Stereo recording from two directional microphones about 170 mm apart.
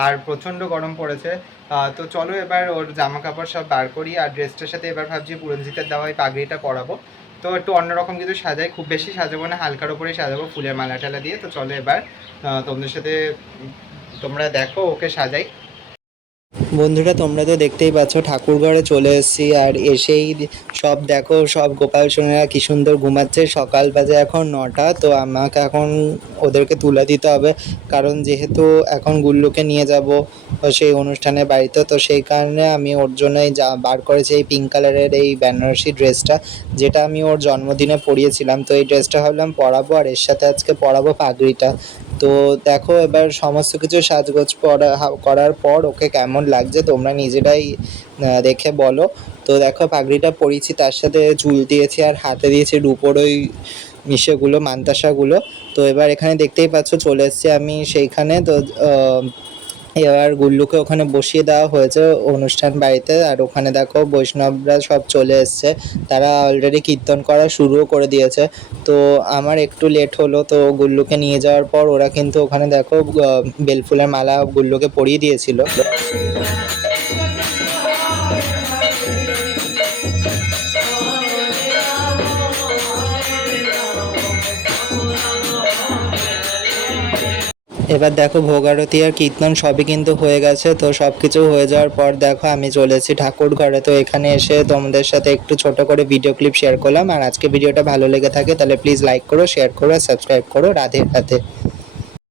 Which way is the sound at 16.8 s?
40° right (ahead or behind).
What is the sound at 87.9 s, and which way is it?
Speech, 45° right (ahead or behind).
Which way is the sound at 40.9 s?
35° right (ahead or behind).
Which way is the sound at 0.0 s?
10° right (ahead or behind).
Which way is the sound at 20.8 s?
50° right (ahead or behind).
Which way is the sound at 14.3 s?
5° right (ahead or behind).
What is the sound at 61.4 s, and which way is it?
Speech, 45° right (ahead or behind).